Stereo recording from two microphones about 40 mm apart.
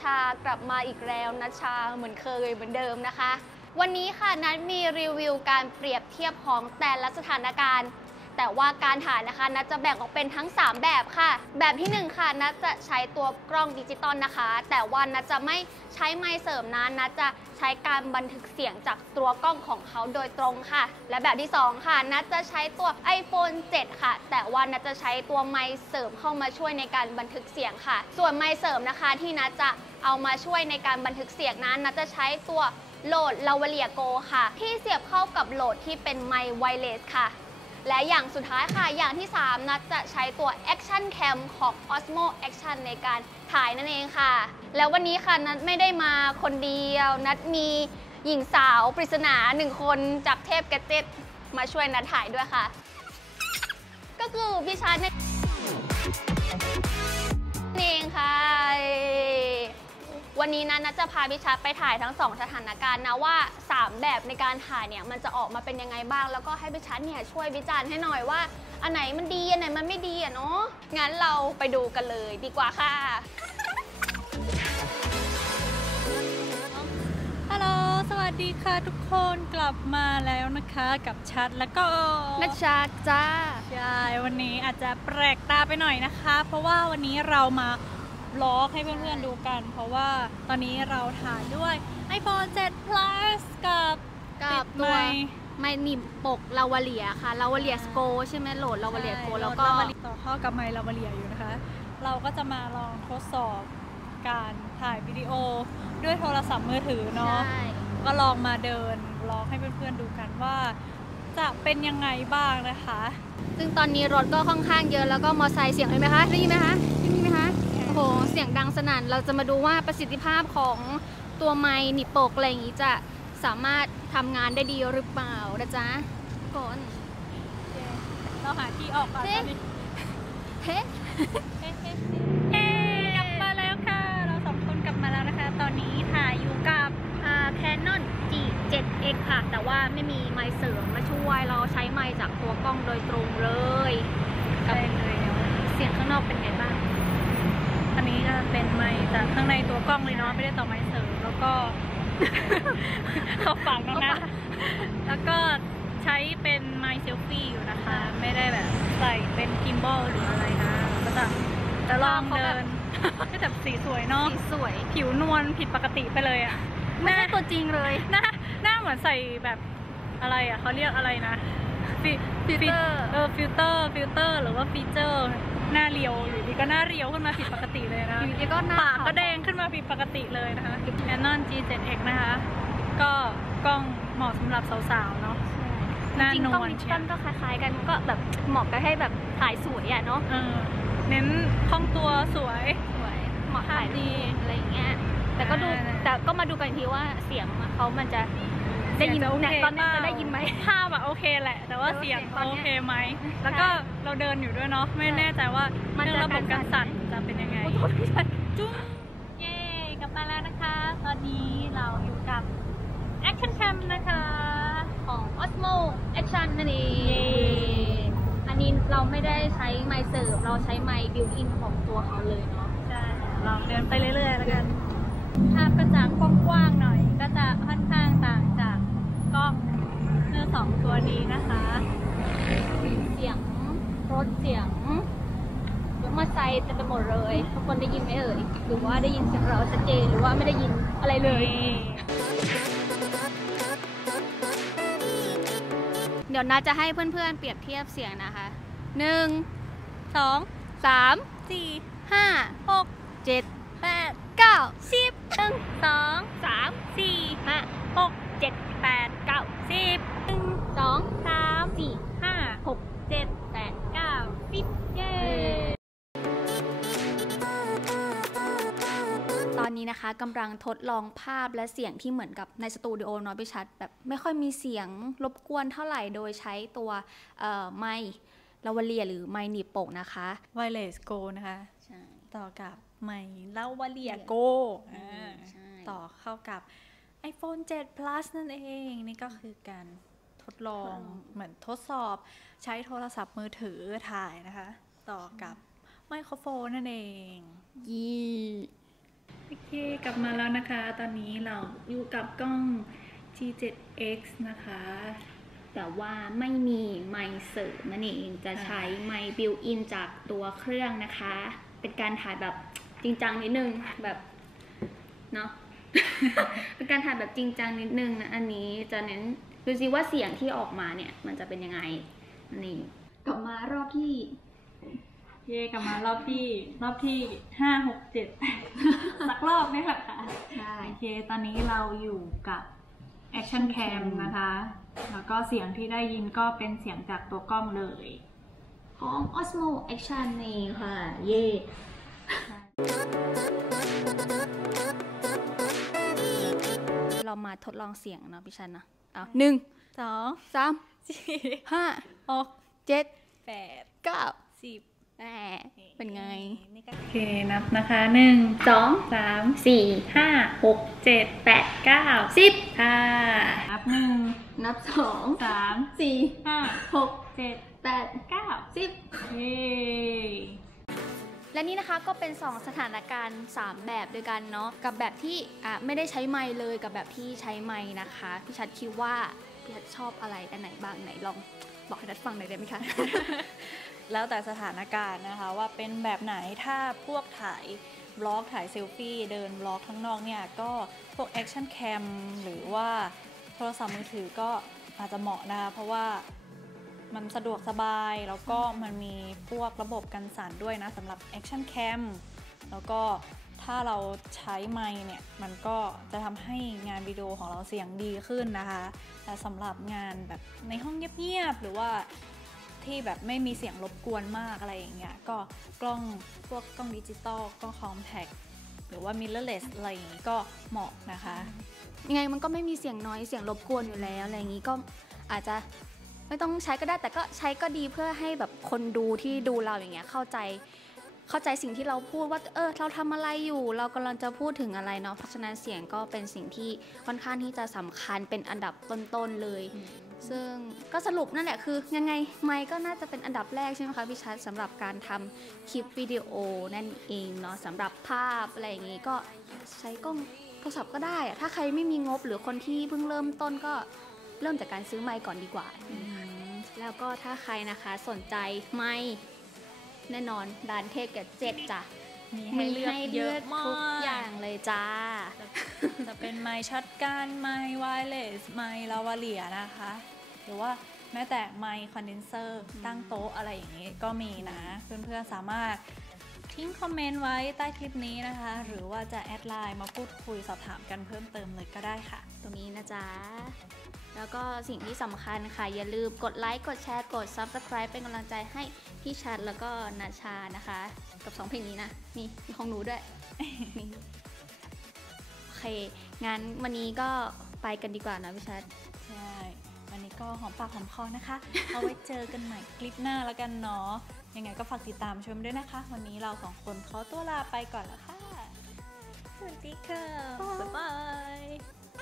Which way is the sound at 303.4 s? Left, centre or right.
Centre.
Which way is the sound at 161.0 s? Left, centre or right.
Centre.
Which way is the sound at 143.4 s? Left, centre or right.
Centre.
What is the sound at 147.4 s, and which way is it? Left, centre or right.
Vehicle, centre.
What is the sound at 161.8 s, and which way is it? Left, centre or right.
Speech, centre.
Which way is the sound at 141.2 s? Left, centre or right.
Centre.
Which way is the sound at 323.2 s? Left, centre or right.
Left.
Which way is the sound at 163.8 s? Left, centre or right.
Centre.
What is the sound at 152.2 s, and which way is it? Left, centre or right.
Speech, centre.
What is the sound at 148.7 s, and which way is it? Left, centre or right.
Speech, centre.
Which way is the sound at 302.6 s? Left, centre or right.
Centre.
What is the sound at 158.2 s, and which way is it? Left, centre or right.
Speech, centre.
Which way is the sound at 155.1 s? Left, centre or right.
Centre.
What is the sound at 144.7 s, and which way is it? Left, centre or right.
Vehicle, centre.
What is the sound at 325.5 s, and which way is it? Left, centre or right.
Speech, left.